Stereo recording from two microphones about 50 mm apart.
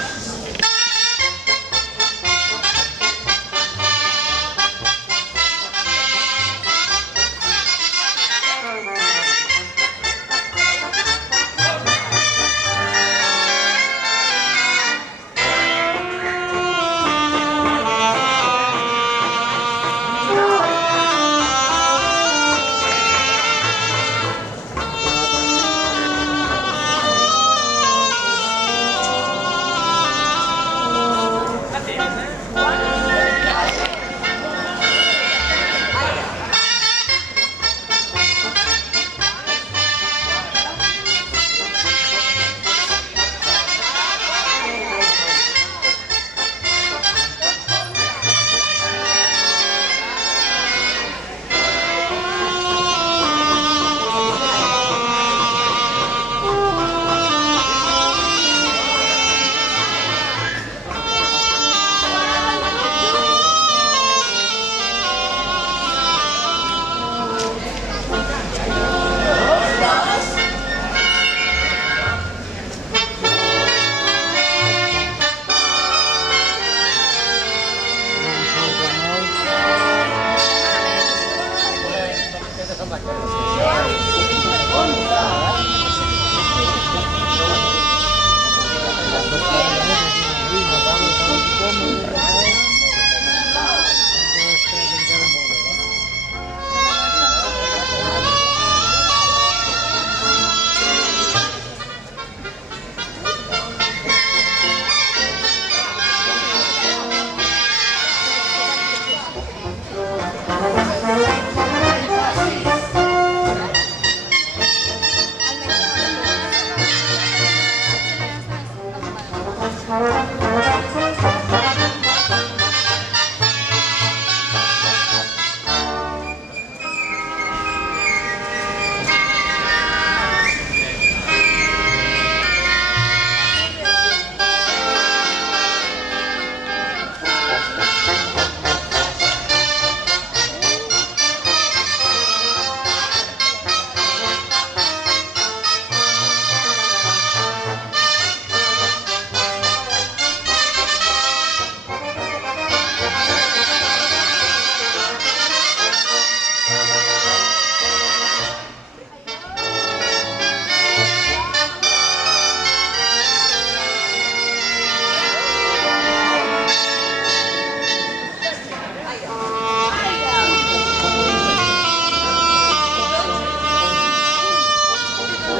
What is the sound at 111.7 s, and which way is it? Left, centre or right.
Music, centre.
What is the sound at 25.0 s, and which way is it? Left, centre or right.
Music, centre.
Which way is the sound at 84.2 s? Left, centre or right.
Right.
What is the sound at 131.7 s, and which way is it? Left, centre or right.
Bagpipes, right.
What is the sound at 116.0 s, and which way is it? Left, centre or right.
Bagpipes, right.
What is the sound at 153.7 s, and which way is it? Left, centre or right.
Music, centre.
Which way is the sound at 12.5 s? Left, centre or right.
Centre.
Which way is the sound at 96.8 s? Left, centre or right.
Right.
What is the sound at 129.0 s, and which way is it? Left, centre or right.
Music, right.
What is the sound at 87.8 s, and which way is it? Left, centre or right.
Music, right.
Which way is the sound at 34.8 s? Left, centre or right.
Right.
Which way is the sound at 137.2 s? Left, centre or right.
Centre.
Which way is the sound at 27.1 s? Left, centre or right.
Centre.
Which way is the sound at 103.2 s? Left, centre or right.
Right.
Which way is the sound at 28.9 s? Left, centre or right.
Left.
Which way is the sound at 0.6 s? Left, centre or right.
Right.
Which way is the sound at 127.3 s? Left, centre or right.
Right.